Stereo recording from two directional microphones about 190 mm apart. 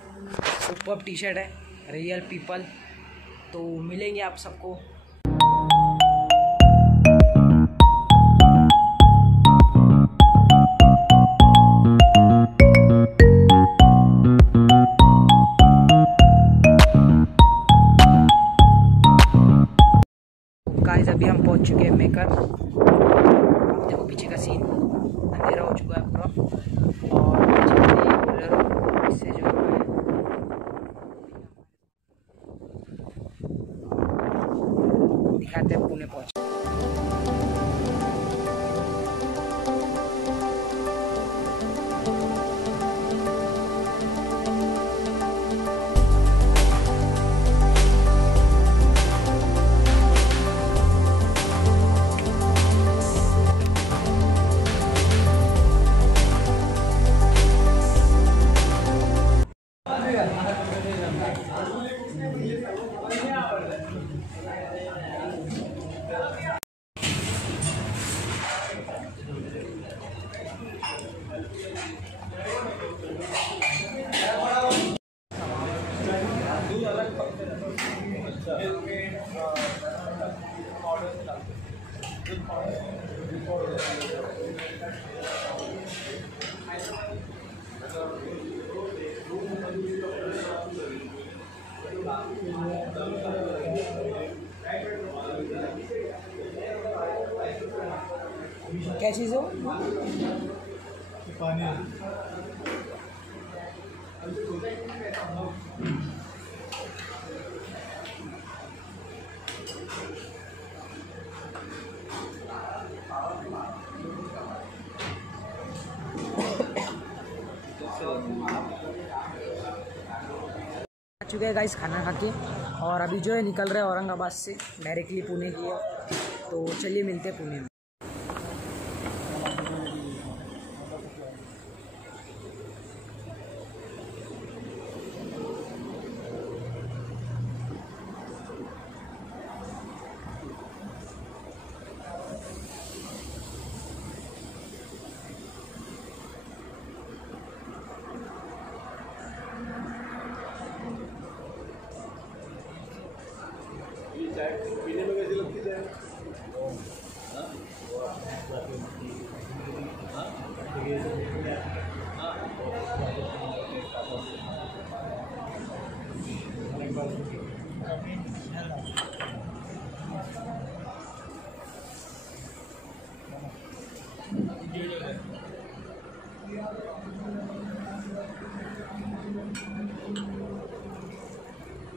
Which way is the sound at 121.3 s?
15° left (ahead or behind).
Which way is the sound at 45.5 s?
Centre (ahead or behind).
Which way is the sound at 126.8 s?
15° left (ahead or behind).